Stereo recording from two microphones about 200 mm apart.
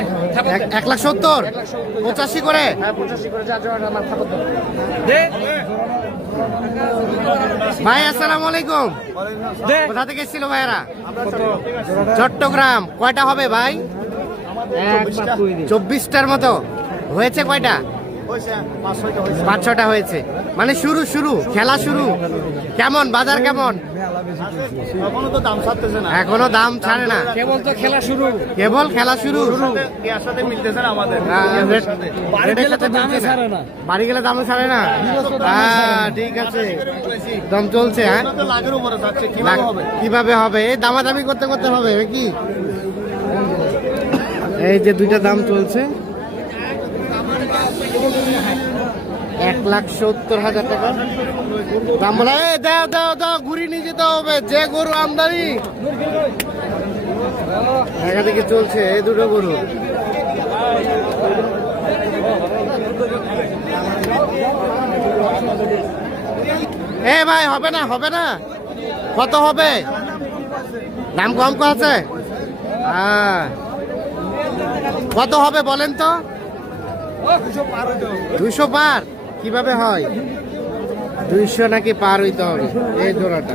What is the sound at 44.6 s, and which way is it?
Speech, 5° left (ahead or behind).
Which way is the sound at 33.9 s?
10° right (ahead or behind).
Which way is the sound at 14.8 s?
40° right (ahead or behind).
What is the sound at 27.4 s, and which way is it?
Speech, 45° right (ahead or behind).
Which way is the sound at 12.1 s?
Centre (ahead or behind).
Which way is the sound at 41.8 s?
25° right (ahead or behind).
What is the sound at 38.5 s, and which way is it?
Speech, 25° right (ahead or behind).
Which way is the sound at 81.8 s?
Centre (ahead or behind).